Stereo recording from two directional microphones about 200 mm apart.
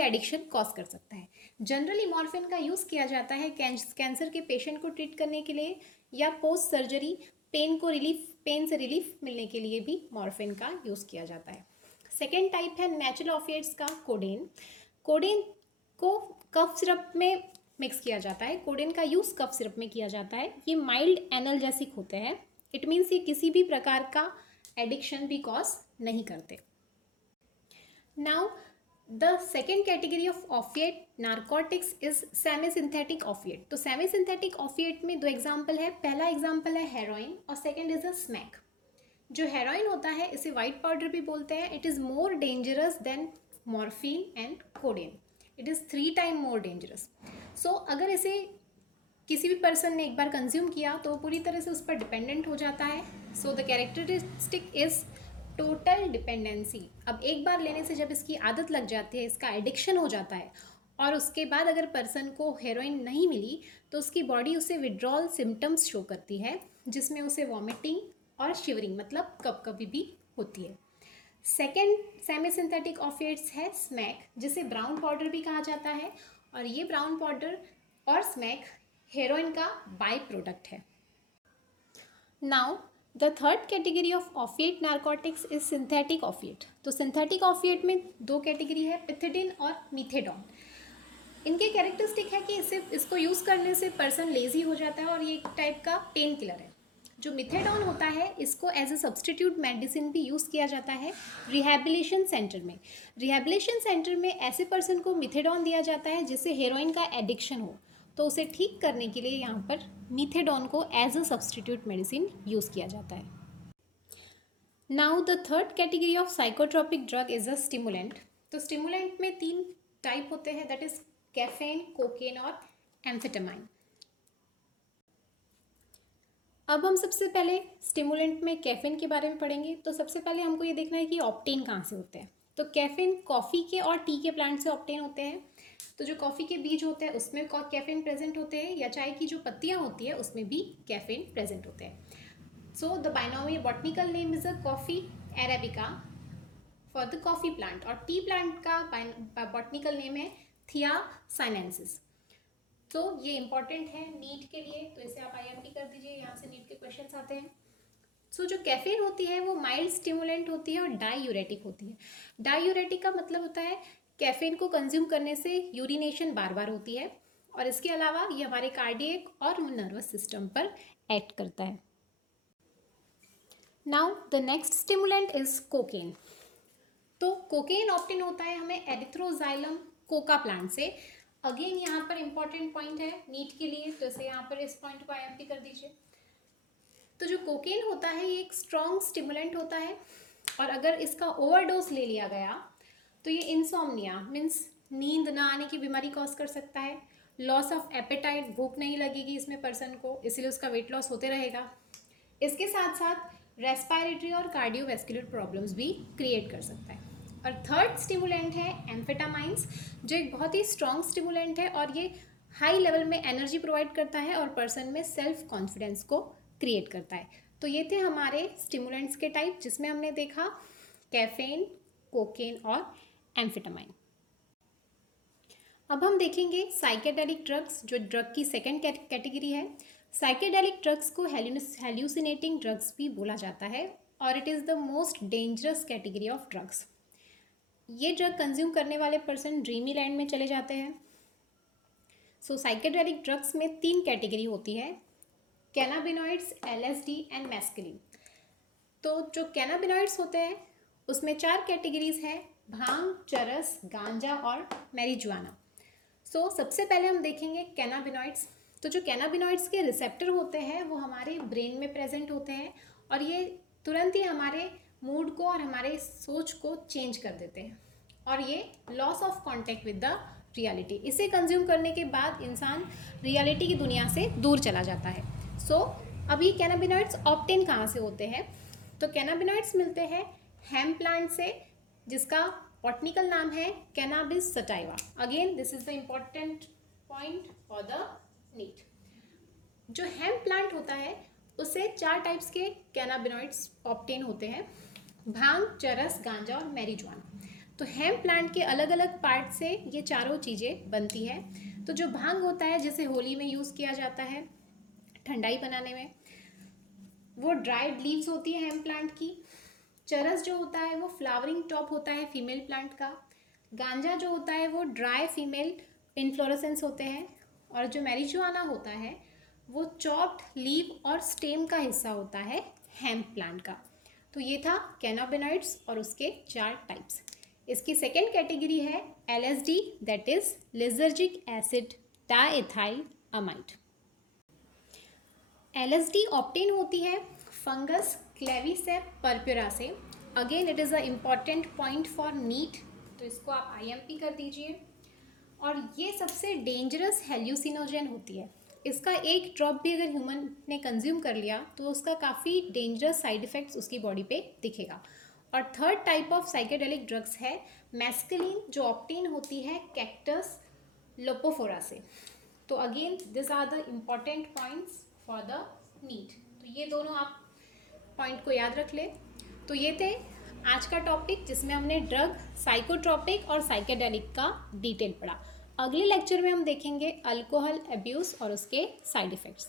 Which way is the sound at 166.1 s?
45° left (ahead or behind).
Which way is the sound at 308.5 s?
50° left (ahead or behind).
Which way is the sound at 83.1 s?
25° left (ahead or behind).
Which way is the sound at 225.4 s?
35° left (ahead or behind).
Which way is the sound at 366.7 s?
45° left (ahead or behind).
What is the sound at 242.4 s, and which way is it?
A woman's voice, 35° left (ahead or behind).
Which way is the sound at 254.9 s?
45° left (ahead or behind).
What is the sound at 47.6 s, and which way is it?
A woman's voice, 50° left (ahead or behind).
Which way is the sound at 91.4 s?
50° left (ahead or behind).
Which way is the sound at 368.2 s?
55° left (ahead or behind).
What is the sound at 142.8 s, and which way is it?
A woman's voice, 50° left (ahead or behind).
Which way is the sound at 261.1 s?
50° left (ahead or behind).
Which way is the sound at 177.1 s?
40° left (ahead or behind).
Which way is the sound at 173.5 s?
20° left (ahead or behind).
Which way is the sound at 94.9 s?
50° left (ahead or behind).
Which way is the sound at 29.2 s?
50° left (ahead or behind).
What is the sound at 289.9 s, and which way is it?
A woman's voice, 55° left (ahead or behind).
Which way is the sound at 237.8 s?
40° left (ahead or behind).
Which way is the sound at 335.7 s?
35° left (ahead or behind).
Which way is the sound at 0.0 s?
45° left (ahead or behind).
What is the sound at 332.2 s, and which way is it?
A woman's voice, 35° left (ahead or behind).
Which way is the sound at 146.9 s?
50° left (ahead or behind).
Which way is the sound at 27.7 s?
30° left (ahead or behind).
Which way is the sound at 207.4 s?
50° left (ahead or behind).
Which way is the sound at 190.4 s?
45° left (ahead or behind).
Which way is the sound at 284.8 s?
40° left (ahead or behind).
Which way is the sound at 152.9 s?
50° left (ahead or behind).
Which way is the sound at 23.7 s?
35° left (ahead or behind).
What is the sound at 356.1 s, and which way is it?
A woman's voice, 40° left (ahead or behind).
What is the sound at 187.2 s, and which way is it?
A woman's voice, 50° left (ahead or behind).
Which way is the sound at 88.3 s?
50° left (ahead or behind).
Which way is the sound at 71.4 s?
50° left (ahead or behind).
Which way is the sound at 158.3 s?
50° left (ahead or behind).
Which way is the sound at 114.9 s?
25° left (ahead or behind).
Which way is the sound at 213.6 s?
45° left (ahead or behind).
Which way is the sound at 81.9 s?
20° left (ahead or behind).